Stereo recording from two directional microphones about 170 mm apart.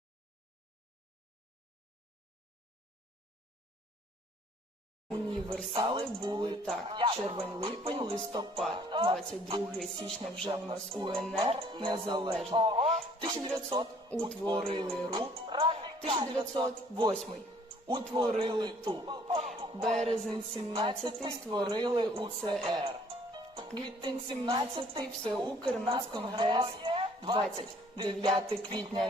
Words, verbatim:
Універсали були так: червень, липень, листопад, двадцять друге січня вже в нас УНР незалежна. тисяча дев'ятсот утворили РУ, тисяча дев'ятсот восьмий утворили ТУ, березень сімнадцятий створили УЦР, квітень сімнадцятий всеукрнацконгрес, двадцять дев'яте квітня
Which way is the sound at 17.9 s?
30° right (ahead or behind).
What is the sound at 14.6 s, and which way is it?
Music, 25° right (ahead or behind).